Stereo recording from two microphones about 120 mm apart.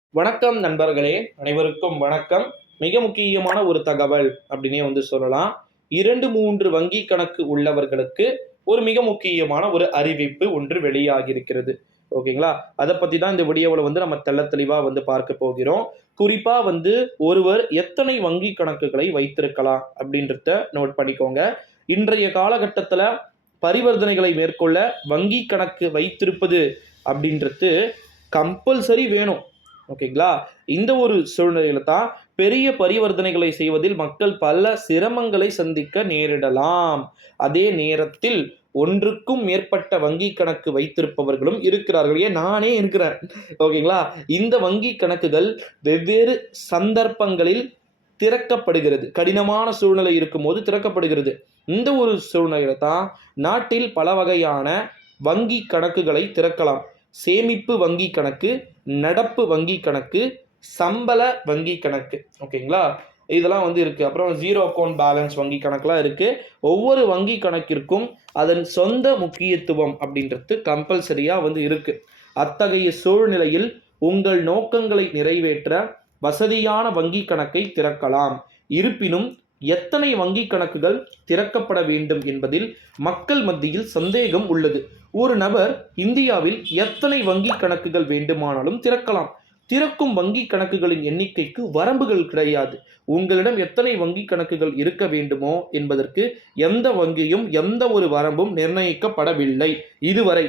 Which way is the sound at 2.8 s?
35° right (ahead or behind).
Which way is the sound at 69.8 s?
10° right (ahead or behind).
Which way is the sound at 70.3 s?
30° right (ahead or behind).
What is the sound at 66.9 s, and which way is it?
Speech, 35° right (ahead or behind).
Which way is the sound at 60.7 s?
35° right (ahead or behind).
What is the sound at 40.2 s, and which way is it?
Speech, 30° right (ahead or behind).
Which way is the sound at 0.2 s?
35° right (ahead or behind).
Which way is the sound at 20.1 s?
20° right (ahead or behind).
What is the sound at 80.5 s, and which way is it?
Speech, 30° right (ahead or behind).